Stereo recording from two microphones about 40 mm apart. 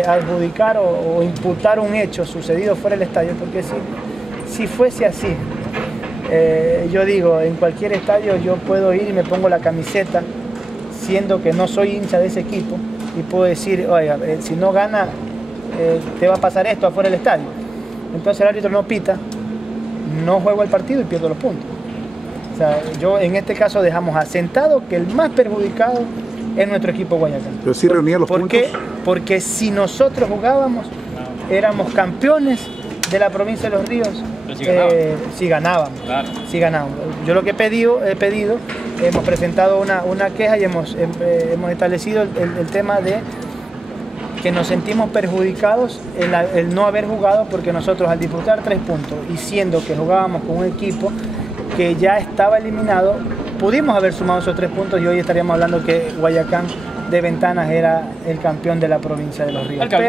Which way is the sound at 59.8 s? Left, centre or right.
Left.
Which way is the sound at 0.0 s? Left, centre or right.
Centre.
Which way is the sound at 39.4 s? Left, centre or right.
Centre.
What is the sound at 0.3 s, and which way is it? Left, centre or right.
Speech, centre.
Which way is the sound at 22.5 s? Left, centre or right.
Centre.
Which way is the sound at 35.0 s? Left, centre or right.
Centre.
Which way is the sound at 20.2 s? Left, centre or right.
Centre.